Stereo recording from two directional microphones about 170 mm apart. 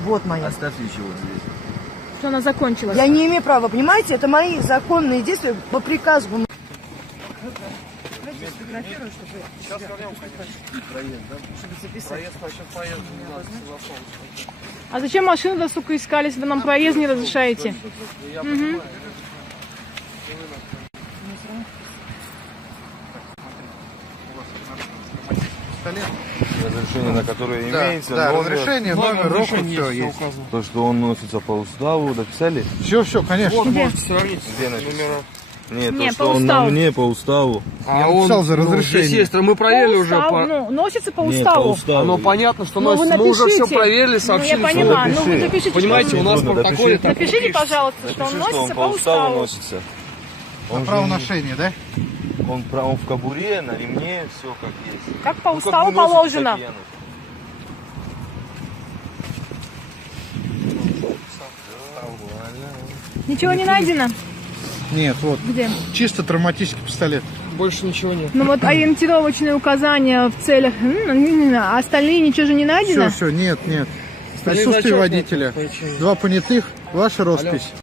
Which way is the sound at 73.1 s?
15° right (ahead or behind).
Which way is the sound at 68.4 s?
10° left (ahead or behind).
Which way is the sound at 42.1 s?
25° left (ahead or behind).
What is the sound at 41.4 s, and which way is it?
Speech, 20° right (ahead or behind).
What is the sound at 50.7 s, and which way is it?
Speech, 10° right (ahead or behind).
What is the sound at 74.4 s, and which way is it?
Speech, 60° left (ahead or behind).